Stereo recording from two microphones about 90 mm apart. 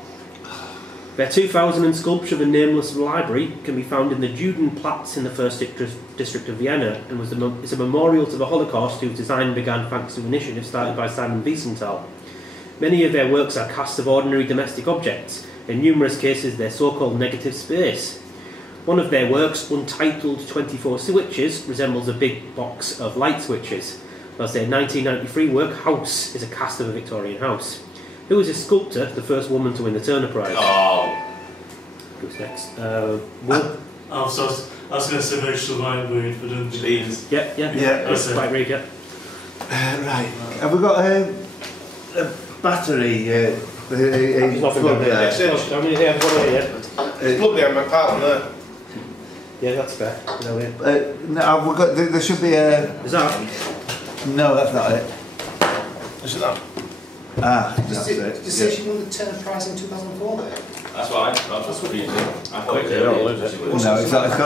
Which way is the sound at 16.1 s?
10° left (ahead or behind).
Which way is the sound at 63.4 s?
5° left (ahead or behind).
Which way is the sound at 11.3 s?
30° left (ahead or behind).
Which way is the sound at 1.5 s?
10° left (ahead or behind).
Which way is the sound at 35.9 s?
25° left (ahead or behind).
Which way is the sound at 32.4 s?
20° left (ahead or behind).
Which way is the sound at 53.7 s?
10° left (ahead or behind).